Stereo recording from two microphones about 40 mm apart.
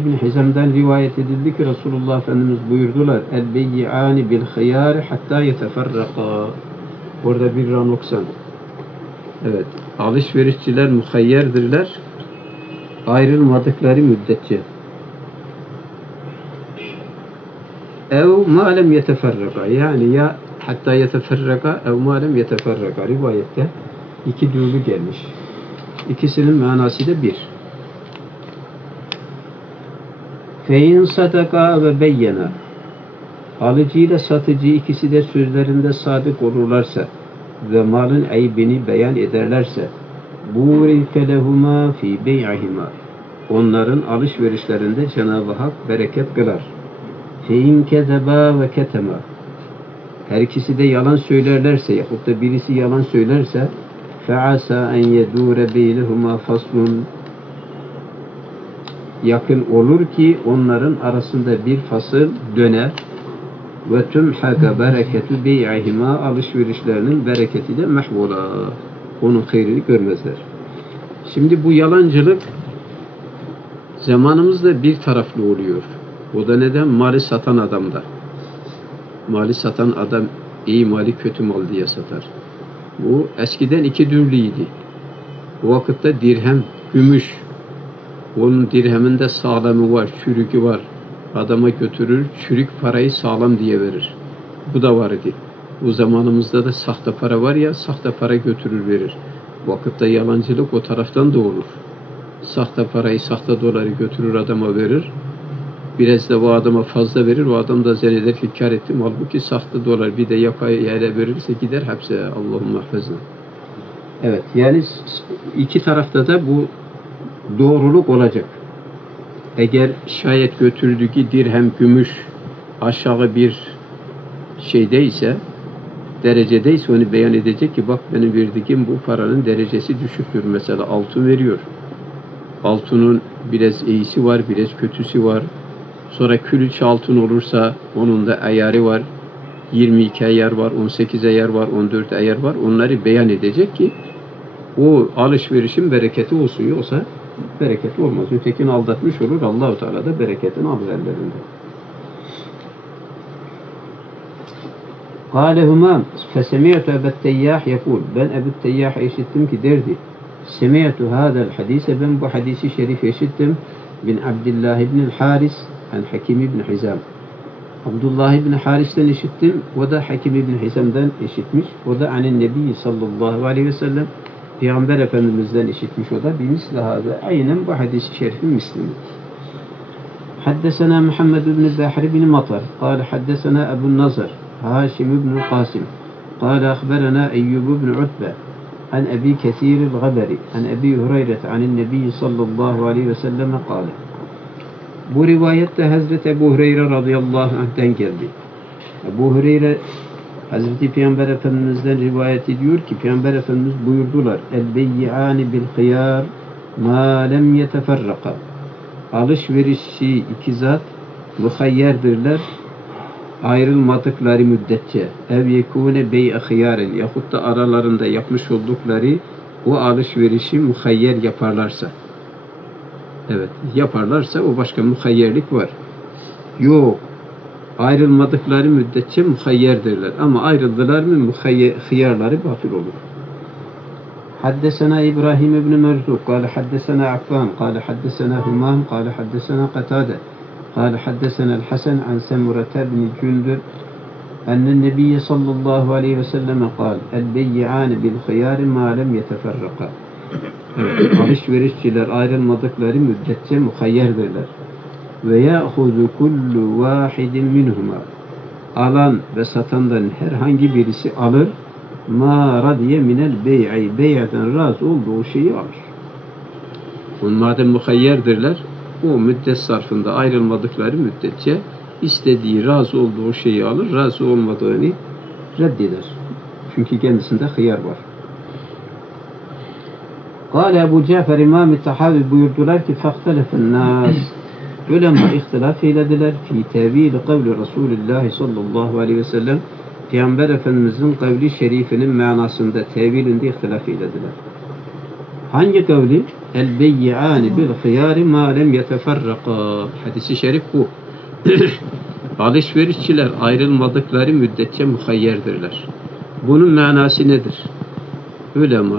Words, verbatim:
İbn Hizam'dan rivayet edildi ki Resulullah Efendimiz buyurdular: El-beyyi'ani bil-hıyâri hattâ yeteferraka. Orada bir ra noksan. Evet. Alışverişçiler muhayyerdirler ayrılmadıkları müddetçe. Ev ma lem yeteferraka. Yani ya hatta yeteferraka ev ma lem yeteferraka. Rivayette iki düğümü gelmiş. İkisinin manası da bir. Fein sadaka ve beyyena. Alıcı ile satıcı ikisi de sözlerinde sadık olurlarsa ve malın aybini beyan ederlerse burike lehuma fi bey'ihima. Onların alışverişlerinde Cenab-ı Hak bereket kılar. Fein kezeba ve ketema. Her ikisi de yalan söylerlerse yahut da birisi yalan söylerse fe'asa en yedure beynehuma faslun. Yakın olur ki onların arasında bir fasıl döner ve tümhaka bereketu bey'ihima, alışverişlerinin bereketi de mahvola. Onun hayrını görmezler. Şimdi bu yalancılık zamanımızda bir taraflı oluyor. O da neden? Mali satan adamda. Mali satan adam iyi mali kötü mal diye satar. Bu eskiden iki dürlüydü. O vakitte dirhem, gümüş. Onun dirheminde sağlamı var, çürükü var. Adama götürür, çürük parayı sağlam diye verir. Bu da vardı. Bu zamanımızda da sahte para var ya, sahte para götürür verir. Bu vakitte yalancılık o taraftan da olur. Sahte parayı, sahte doları götürür adama verir. Biraz da bu adama fazla verir. O adam da zanneder ki kar ettim. Halbuki sahte dolar bir de yakaya yere verirse gider hapse. Allahümme hafızna. Evet, yani iki tarafta da bu doğruluk olacak. Eğer şayet götürdüğü dirhem, gümüş aşağı bir şeydeyse, derecedeyse onu beyan edecek ki bak benim verdiğim bu paranın derecesi düşüktür. Mesela altın veriyor. Altının biraz iyisi var, biraz kötüsü var. Sonra külüç altın olursa onun da ayarı var. yirmi iki ayar var, on sekiz ayar var, on dört ayar var. Onları beyan edecek ki o alışverişin bereketi olsun, yoksa bereketi olmaz. Ötekini aldatmış olur. Allah-u Teala da bereketini alır ellerinde. Kâle humâm fesemiyetu Ebu'l-Teyyâh yekûl. Ben Ebu'l-Teyyâh'ı işittim ki derdi. Semi'tu hadal hadise, ben bu hadisi şerifi işittim. Bin Abdullah ibn Haris an Hakim ibn Hizam. Abdullah ibn Haris'ten işittim. O da Hakim ibn Hizam'dan işitmiş. O da anin Nebi sallallahu aleyhi ve sellem, Peygamber Efendimiz'den işitmiş o da. Bimisli hâzâ. Aynen bu hadis-i şerifin mislini. Haddesena Muhammed ibn Zahir ibn Matar. Kâle haddesena Ebu Nazar Haşim ibn Qasim. Kâle akhberena Eyyub ibn Utbe an Ebi Kesir el-Gaberi an Ebi Hureyret anin Nebi sallallahu aleyhi ve sellem kâle. Bu rivayette Hazreti Ebu Hureyre radıyallahu anh'ten geldi. Ebu Hureyre Hazreti Peygamber Efendimiz'den rivayet ediyor ki Peygamber Efendimiz buyurdular: El-beyyi'ani bil-khiyar ma lem yeteferraka. Alışverişçi iki zat muhayyerdirler ayrılmadıkları müddetçe. Ev yekûne bey'e khiyâren, yahut da aralarında yapmış oldukları o alışverişi muhayyer yaparlarsa. Evet, yaparlarsa o başka muhayyerlik var. Yok, ayrılmadıkları müddetçe muhayyerdirler. Ama ayrıldılar mı muhayyerleri batıl olur. Haddesena İbrahim ibn Merzuk, kâle haddesena Affan, kâle haddesena Humam, kâle haddesena Qatâde, kâle haddesena el-Hasan an Semurete ibn Cündür, enne Nebiyye sallallahu aleyhi ve selleme kâle, el-beyyi'âni bil-khiyâri mâ lem yeteferraka. Evet, alışverişçiler ayrılmadıkları müddetçe muhayyerdirler. Ve ya'huzu kullu vahidin minhuma. Alan ve satandan herhangi birisi alır. Ma radiye minel bey'i. Bey'den razı olduğu şeyi alır. Onun madem muhayyerdirler, o müddet sarfında ayrılmadıkları müddetçe istediği, razı olduğu şeyi alır, razı olmadığını reddeder. Çünkü kendisinde hıyar var. Kâle Ebu Cafer İmam-ı Tahavi buyurdular ki فَاخْتَلَفَ النَّاسِ. Ulema ihtilaf eylediler fi tevil kavli Resulullah sallallahu aleyhi ve sellem, Peygamber Efendimizin kavli şerifinin manasında, tevilinde ihtilaf eylediler. Hangi kavli? El beyyi'ani bil khiyari ma lem yeteferraka. Hadisi şerif bu. Alışverişçiler ayrılmadıkları müddetçe muhayyerdirler. Bunun manası nedir? Ulema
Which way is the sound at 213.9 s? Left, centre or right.
Right.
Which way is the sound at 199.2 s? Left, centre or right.
Right.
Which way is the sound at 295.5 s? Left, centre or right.
Right.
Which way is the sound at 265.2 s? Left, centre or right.
Right.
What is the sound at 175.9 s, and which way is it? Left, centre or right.
Speech, right.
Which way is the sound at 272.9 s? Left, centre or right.
Right.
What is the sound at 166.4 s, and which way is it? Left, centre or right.
Speech, right.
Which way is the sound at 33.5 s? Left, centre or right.
Right.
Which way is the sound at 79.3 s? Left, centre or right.
Right.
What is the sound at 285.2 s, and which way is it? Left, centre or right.
Speech, right.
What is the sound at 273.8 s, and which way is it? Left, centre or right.
Speech, centre.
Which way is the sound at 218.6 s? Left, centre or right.
Right.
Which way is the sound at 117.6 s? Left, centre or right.
Right.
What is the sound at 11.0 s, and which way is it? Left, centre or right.
Speech, right.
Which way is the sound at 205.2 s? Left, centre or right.
Right.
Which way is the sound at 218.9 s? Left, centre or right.
Right.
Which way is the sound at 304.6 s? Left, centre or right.
Right.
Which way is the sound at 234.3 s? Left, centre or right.
Right.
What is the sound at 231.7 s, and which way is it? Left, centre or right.
Speech, right.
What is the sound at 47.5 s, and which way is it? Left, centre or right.
Speech, right.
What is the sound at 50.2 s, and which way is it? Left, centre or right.
Speech, right.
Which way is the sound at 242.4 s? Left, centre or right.
Right.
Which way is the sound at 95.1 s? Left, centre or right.
Right.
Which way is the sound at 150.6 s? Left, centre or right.
Right.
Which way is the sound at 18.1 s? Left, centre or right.
Right.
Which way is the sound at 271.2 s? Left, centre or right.
Right.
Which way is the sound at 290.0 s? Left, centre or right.
Right.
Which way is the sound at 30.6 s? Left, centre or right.
Right.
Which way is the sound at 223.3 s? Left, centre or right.
Right.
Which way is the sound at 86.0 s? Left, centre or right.
Right.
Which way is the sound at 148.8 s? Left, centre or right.
Right.